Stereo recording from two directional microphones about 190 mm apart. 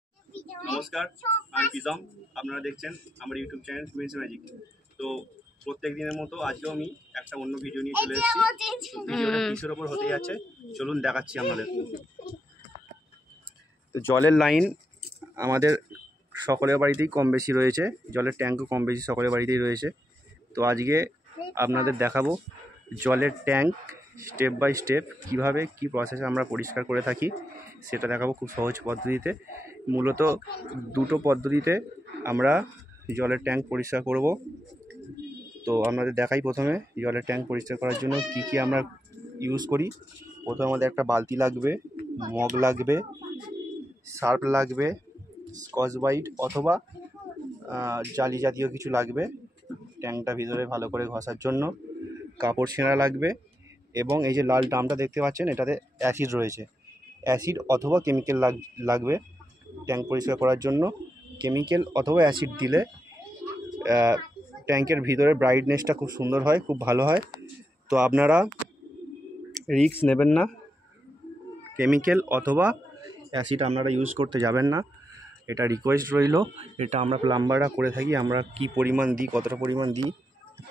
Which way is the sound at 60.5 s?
20° right (ahead or behind).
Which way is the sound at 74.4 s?
20° right (ahead or behind).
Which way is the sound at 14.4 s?
Centre (ahead or behind).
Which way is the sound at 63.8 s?
15° right (ahead or behind).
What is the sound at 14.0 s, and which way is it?
Speech, 10° left (ahead or behind).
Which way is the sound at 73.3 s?
30° right (ahead or behind).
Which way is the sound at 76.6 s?
35° right (ahead or behind).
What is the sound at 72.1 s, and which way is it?
Speech, 10° right (ahead or behind).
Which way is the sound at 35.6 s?
15° right (ahead or behind).